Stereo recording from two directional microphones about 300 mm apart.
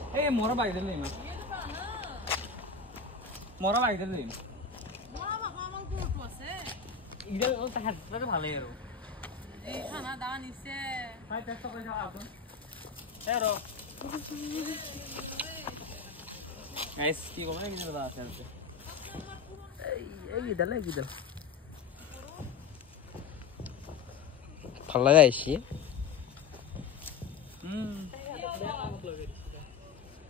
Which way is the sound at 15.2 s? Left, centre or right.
Centre.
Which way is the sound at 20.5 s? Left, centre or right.
Left.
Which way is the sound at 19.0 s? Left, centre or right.
Centre.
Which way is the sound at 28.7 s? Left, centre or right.
Right.